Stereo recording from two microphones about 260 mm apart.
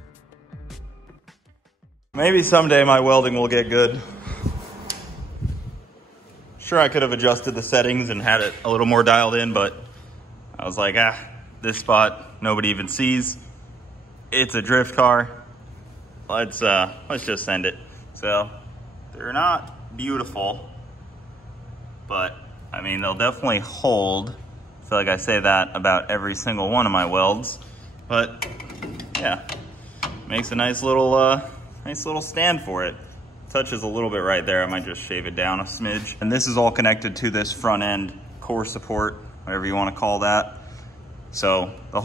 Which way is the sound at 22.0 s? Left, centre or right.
Centre.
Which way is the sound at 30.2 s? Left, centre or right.
Centre.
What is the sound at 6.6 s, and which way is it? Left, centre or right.
A man's voice, centre.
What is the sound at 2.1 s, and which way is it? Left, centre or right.
A man's voice, centre.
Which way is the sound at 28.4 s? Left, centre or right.
Left.